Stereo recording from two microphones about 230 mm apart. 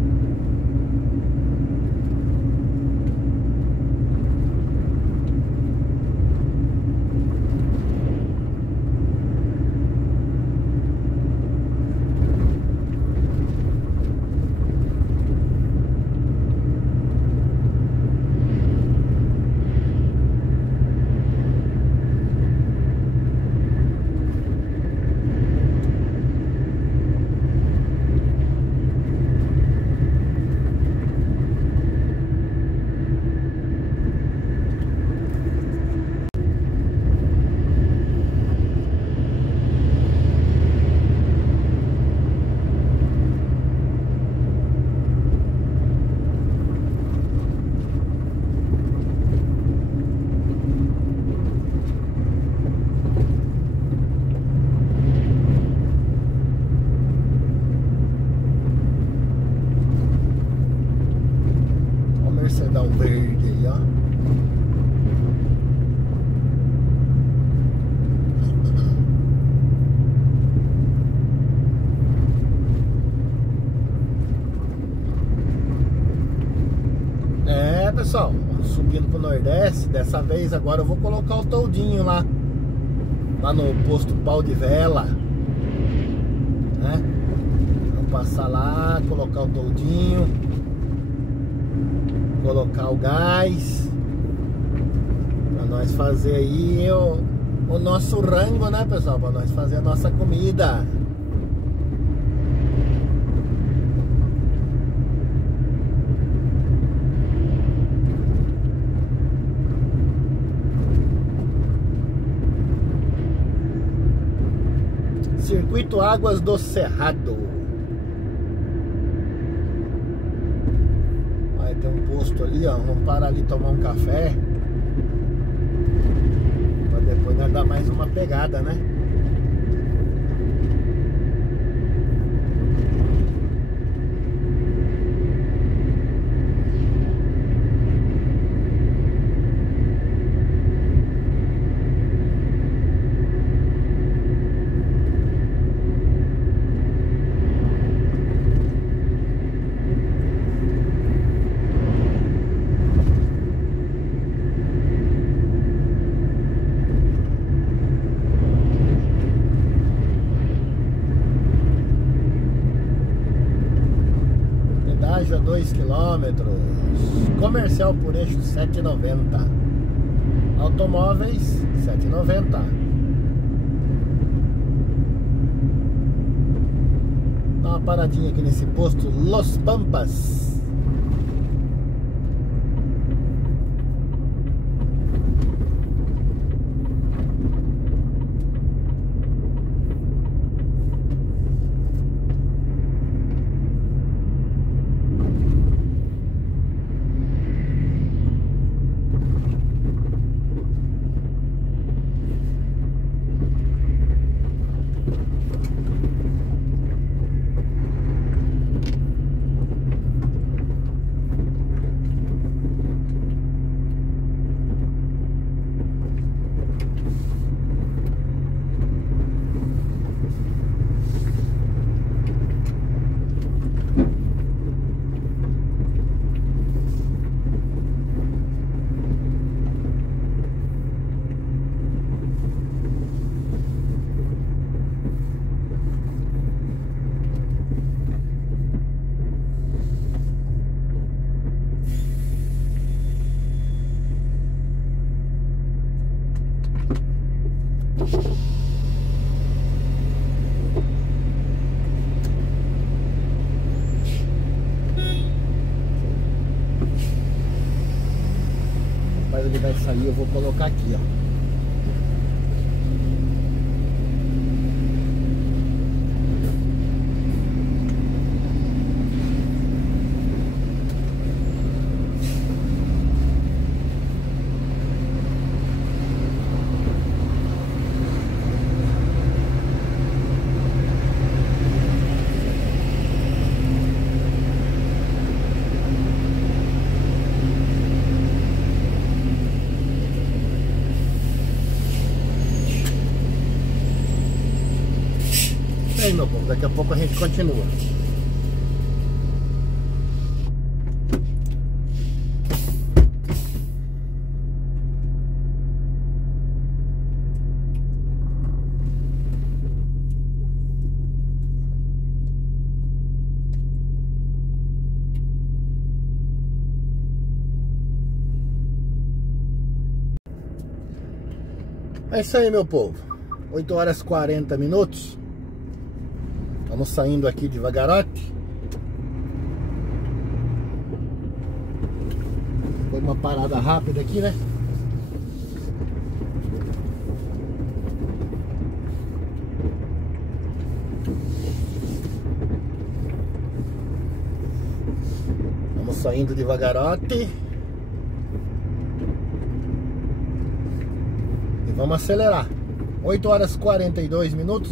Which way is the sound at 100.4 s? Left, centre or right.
Right.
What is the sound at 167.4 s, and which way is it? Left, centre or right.
Speech, right.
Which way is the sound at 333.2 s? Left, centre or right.
Right.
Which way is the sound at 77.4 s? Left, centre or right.
Centre.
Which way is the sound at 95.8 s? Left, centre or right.
Centre.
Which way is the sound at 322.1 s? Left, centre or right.
Centre.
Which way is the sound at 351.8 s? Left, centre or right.
Centre.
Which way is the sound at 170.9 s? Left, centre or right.
Right.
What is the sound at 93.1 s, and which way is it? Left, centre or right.
Speech, centre.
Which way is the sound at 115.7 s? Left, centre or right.
Centre.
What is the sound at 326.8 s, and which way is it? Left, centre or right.
Speech, centre.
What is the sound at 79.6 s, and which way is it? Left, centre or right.
Speech, centre.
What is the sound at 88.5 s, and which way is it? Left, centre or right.
Speech, centre.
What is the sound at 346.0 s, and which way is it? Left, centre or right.
Speech, centre.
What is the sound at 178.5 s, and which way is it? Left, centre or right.
Speech, right.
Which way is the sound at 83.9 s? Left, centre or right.
Right.